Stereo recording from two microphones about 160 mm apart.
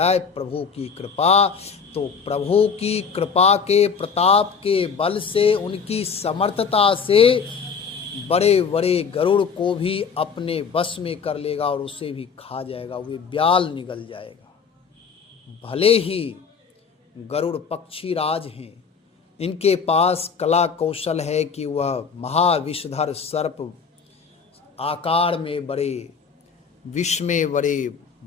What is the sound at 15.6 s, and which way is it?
A man's voice, 35° left (ahead or behind).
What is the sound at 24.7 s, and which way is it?
A man's voice, 35° left (ahead or behind).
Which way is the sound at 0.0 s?
40° left (ahead or behind).